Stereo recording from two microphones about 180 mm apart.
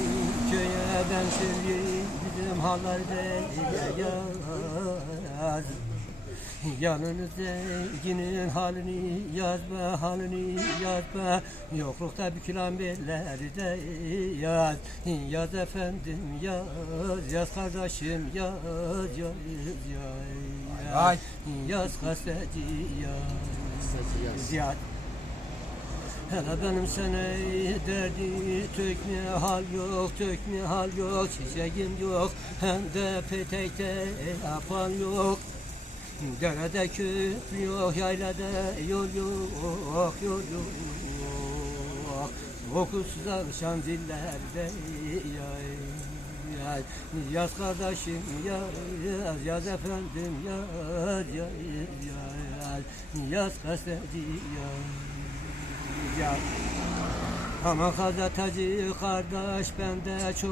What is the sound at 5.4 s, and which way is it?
Speech, 10° left (ahead or behind).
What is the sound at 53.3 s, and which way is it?
Speech, 10° left (ahead or behind).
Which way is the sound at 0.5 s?
Centre (ahead or behind).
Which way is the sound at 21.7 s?
5° left (ahead or behind).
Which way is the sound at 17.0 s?
5° left (ahead or behind).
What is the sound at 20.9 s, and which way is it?
Speech, 20° right (ahead or behind).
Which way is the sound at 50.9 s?
5° left (ahead or behind).